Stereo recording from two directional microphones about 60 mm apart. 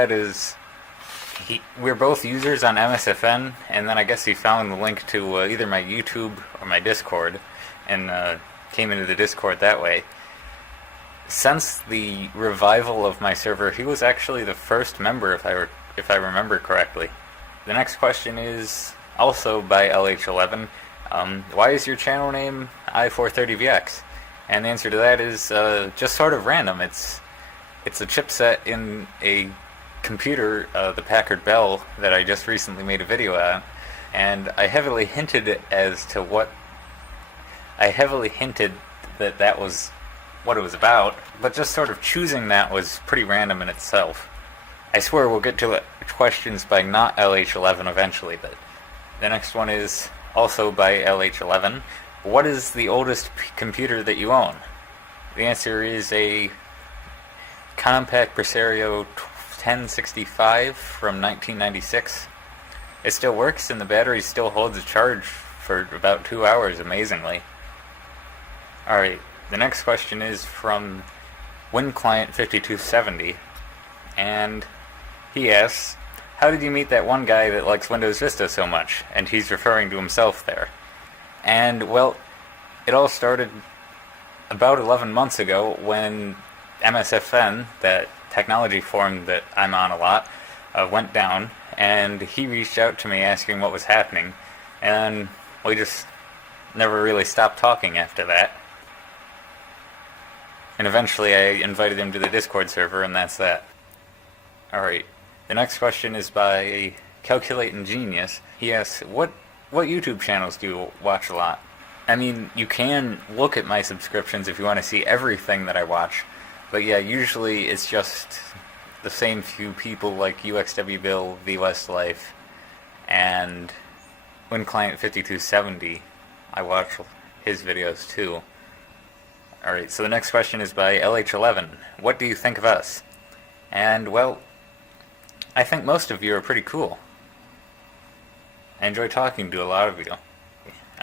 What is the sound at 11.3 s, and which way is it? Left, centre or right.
Speech, left.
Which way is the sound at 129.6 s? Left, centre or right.
Left.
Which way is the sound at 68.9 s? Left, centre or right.
Left.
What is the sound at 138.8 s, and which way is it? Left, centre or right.
Speech, left.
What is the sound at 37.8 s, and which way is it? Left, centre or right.
Speech, left.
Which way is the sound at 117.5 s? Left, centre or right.
Left.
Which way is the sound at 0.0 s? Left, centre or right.
Left.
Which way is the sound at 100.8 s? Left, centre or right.
Left.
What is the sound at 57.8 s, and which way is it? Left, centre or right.
Speech, left.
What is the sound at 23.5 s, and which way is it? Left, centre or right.
Speech, left.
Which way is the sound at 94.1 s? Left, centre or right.
Left.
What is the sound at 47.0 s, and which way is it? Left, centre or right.
Speech, left.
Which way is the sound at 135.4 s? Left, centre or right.
Left.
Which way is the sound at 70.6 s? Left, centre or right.
Left.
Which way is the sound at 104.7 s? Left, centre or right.
Left.